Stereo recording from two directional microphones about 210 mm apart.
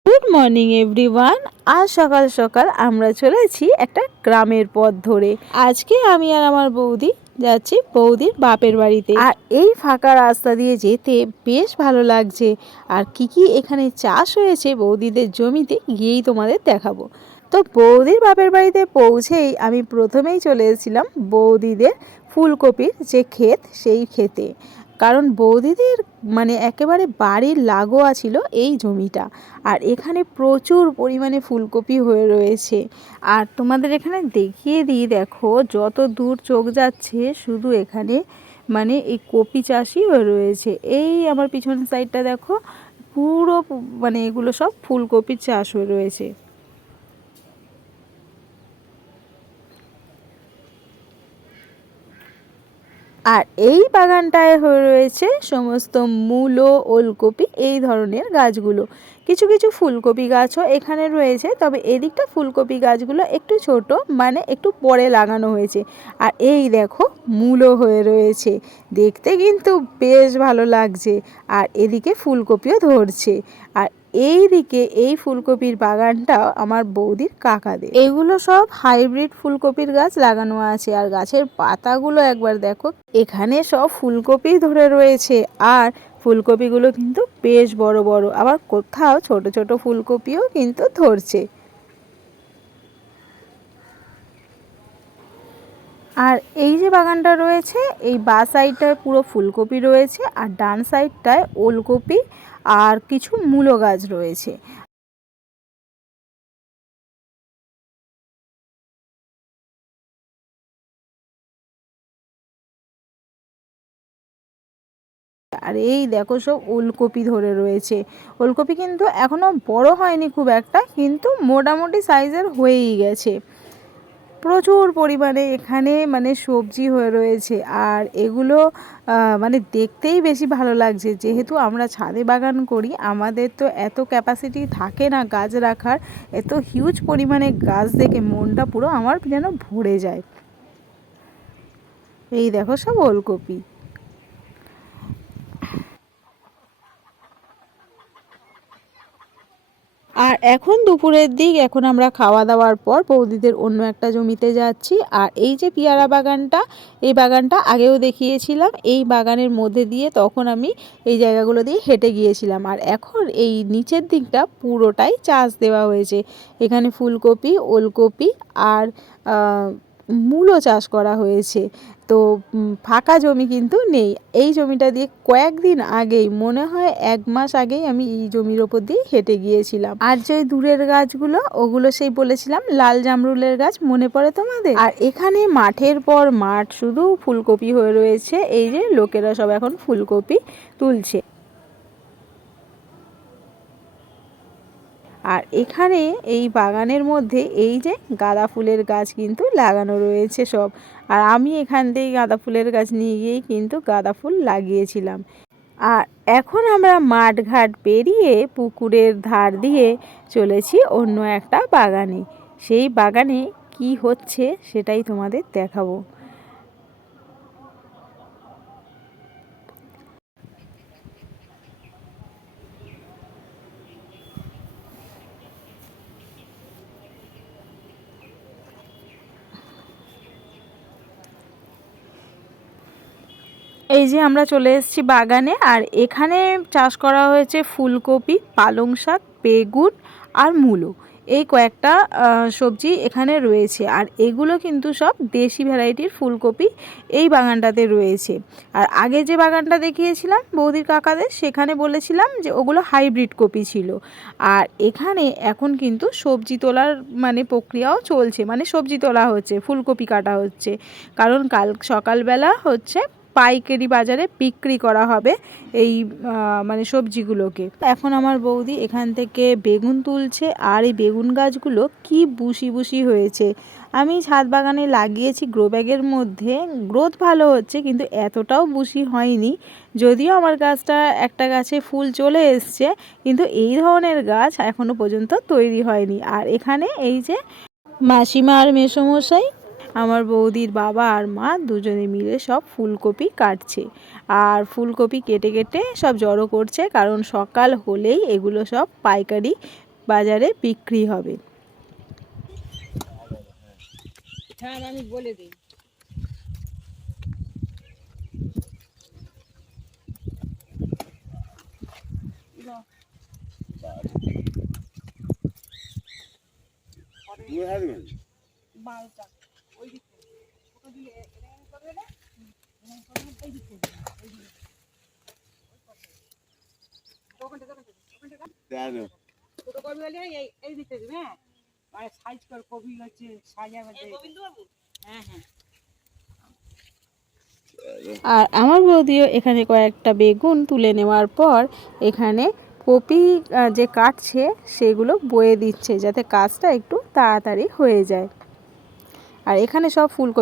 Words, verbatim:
Good morning everyone. আজ সকাল সকাল আমরা চলেছি একটা গ্রামের পথ ধরে। আজকে আমি আর আমার বৌদি যাচ্ছি বৌদির বাপের বাড়িতে। আর এই ফাঁকা রাস্তা দিয়ে যেতে বেশ ভালো লাগছে। আর কি কি এখানে চাষ হয়েছে বৌদিদের জমিতে গিয়েই তোমাদের দেখাবো। তো বৌদির বাপের বাড়িতে পৌঁছেই আমি প্রথমেই চলে এসেছিলাম বৌদিদের ফুলকপির যে ক্ষেত সেই ক্ষেতে, কারণ বৌদিদের মানে একেবারে বাড়ির লাগোয়া ছিল এই জমিটা। আর এখানে প্রচুর পরিমাণে ফুলকপি হয়ে রয়েছে। আর তোমাদের এখানে দেখিয়ে দিই, দেখো যত দূর চোখ যাচ্ছে শুধু এখানে মানে এই কপি চাষই হয়ে রয়েছে। এই আমার পিছনের সাইডটা দেখো, পুরো মানে এগুলো সব ফুলকপির চাষ হয়ে রয়েছে। আর এই বাগানটায় হয়ে রয়েছে সমস্ত মূলো, ওলকপি এই ধরনের গাছগুলো। কিছু কিছু ফুলকপি গাছও এখানে রয়েছে, তবে এদিকটা ফুলকপি গাছগুলো একটু ছোট, মানে একটু পরে লাগানো হয়েছে। আর এই দেখো মূলো হয়ে রয়েছে, দেখতে কিন্তু বেশ ভালো লাগছে। আর এদিকে ফুলকপিও ধরছে। আর এই দিকে এই ফুলকপির বাগানটা আমার বৌদির কাকাদের। এগুলো সব হাইব্রিড ফুলকপির গাছ লাগানো আছে। আর গাছের পাতাগুলো একবার দেখো, এখানে সব ফুলকপি ধরে রয়েছে। আর ফুলকপিগুলো কিন্তু বেশ বড় বড়, আবার কোথাও ছোট ছোট ফুলকপিও কিন্তু ধরছে। আর এই যে বাগানটা রয়েছে, এই বা সাইডটায় পুরো ফুলকপি রয়েছে, আর ডান সাইডটায় ওলকপি আর কিছু মূলো গাছ রয়েছে। আর এই দেখো সব ওলকপি ধরে রয়েছে। ওলকপি কিন্তু এখনো বড় হয়নি খুব একটা, কিন্তু মোটামুটি সাইজের হয়েই গেছে। প্রচুর পরিমাণে এখানে মানে সবজি হয়ে রয়েছে। আর এগুলো মানে দেখতেই বেশি ভালো লাগছে। যেহেতু আমরা ছাদে বাগান করি, আমাদের তো এত ক্যাপাসিটি থাকে না গাছ রাখার। এত হিউজ পরিমাণে গাছ দেখে মনটা পুরো আমার যেন ভরে যায়। এই দেখো সব ওলকপি। আর এখন দুপুরের দিক, এখন আমরা খাওয়া দাওয়ার পর বৌদিদের অন্য একটা জমিতে যাচ্ছি। আর এই যে পেয়ারা বাগানটা, এই বাগানটা আগেও দেখিয়েছিলাম। এই বাগানের মধ্যে দিয়ে তখন আমি এই জায়গাগুলো দিয়ে হেঁটে গিয়েছিলাম। আর এখন এই নিচের দিকটা পুরোটাই চাষ দেওয়া হয়েছে। এখানে ফুলকপি, ওলকপি আর মূলো চাষ করা হয়েছে। তো ফাঁকা জমি কিন্তু নেই। এই জমিটা দিয়ে কয়েকদিন আগেই, মনে হয় এক মাস আগেই আমি এই জমির ওপর দিয়ে হেঁটে গিয়েছিলাম। আর যে দূরের গাছগুলো, ওগুলো সেই বলেছিলাম লাল জামরুলের গাছ, মনে পড়ে তোমাদের? আর এখানে মাঠের পর মাঠ শুধু ফুলকপি হয়ে রয়েছে। এই যে লোকেরা সব এখন ফুলকপি তুলছে। আর এখানে এই বাগানের মধ্যে এই যে গাঁদা ফুলের গাছ কিন্তু লাগানো রয়েছে সব। আর আমি এখান থেকে গাঁদা ফুলের গাছ নিয়ে গিয়েই কিন্তু গাঁদা ফুল লাগিয়েছিলাম। আর এখন আমরা মাঠঘাট পেরিয়ে পুকুরের ধার দিয়ে চলেছি অন্য একটা বাগানে। সেই বাগানে কি হচ্ছে সেটাই তোমাদের দেখাবো। এই যে আমরা চলে এসেছি বাগানে। আর এখানে চাষ করা হয়েছে ফুলকপি, পালং শাক, বেগুন আর মূলো, এই কয়েকটা সবজি এখানে রয়েছে। আর এগুলো কিন্তু সব দেশি ভ্যারাইটির ফুলকপি এই বাগানটাতে রয়েছে। আর আগে যে বাগানটা দেখিয়েছিলাম বৌদির কাকাদের, সেখানে বলেছিলাম যে ওগুলো হাইব্রিড কপি ছিল। আর এখানে এখন কিন্তু সবজি তোলার মানে প্রক্রিয়াও চলছে, মানে সবজি তোলা হচ্ছে, ফুলকপি কাটা হচ্ছে। কারণ কাল সকালবেলা হচ্ছে পাইকারি বাজারে বিক্রি করা হবে এই মানে সবজিগুলোকে। এখন আমার বৌদি এখান থেকে বেগুন তুলছে। আর এই বেগুন গাছগুলো কি বুশি বুশি হয়েছে। আমি ছাদ বাগানে লাগিয়েছি গ্রো ব্যাগের মধ্যে, গ্রোথ ভালো হচ্ছে, কিন্তু এতটাও বুশি হয়নি। যদিও আমার গাছটা একটা গাছে ফুল চলে এসছে, কিন্তু এই ধরনের গাছ এখনো পর্যন্ত তৈরি হয়নি। আর এখানে এই যে মাসিমা আর মেসোমশাই, আমার বৌদির বাবা আর মা দুজনে মিলে সব ফুলকপি কাটছে। আর ফুলকপি কেটে কেটে সব জড়ো করছে, কারণ সকাল হলেই এগুলো সব পাইকারি বাজারে বিক্রি হবে। হ্যাঁ, আমি বলে দিই। বারোটা ওই দিকে ছোটো দিকে এটা করবে না, ওই দিকে ওই দিকে দোকানটা দোকানটা দোকানটা দাও ছোটো কবি বলে এই এই দিকে দেবে। হ্যাঁ, মানে সাইজ কর কবি হচ্ছে সাজা মধ্যে। গোবিন্দ বাবু, হ্যাঁ হ্যাঁ। আর আমার বৌদিও এখানে কয়েকটা বেগুন তুলে নেওয়ার পর এখানে কপি যে কাটছে সেগুলো বয়ে দিচ্ছে, যাতে কাজটা একটু তাড়াতাড়ি হয়ে যায়। আর এখানে সব ফুলকপি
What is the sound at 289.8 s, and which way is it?
Speech, 5° right (ahead or behind).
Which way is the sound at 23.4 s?
15° right (ahead or behind).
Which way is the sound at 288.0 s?
30° right (ahead or behind).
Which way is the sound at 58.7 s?
5° right (ahead or behind).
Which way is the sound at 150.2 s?
35° right (ahead or behind).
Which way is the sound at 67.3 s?
5° right (ahead or behind).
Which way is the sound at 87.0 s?
10° left (ahead or behind).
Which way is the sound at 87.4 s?
10° right (ahead or behind).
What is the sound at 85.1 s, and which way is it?
Speech, 20° right (ahead or behind).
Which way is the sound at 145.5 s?
10° right (ahead or behind).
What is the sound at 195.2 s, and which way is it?
A woman's voice, 10° right (ahead or behind).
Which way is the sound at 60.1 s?
10° right (ahead or behind).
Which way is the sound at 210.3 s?
5° right (ahead or behind).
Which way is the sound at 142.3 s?
20° right (ahead or behind).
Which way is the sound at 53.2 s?
15° right (ahead or behind).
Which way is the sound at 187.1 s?
5° right (ahead or behind).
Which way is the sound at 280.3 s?
5° right (ahead or behind).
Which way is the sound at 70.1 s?
10° right (ahead or behind).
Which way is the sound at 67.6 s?
15° right (ahead or behind).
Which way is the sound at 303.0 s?
Centre (ahead or behind).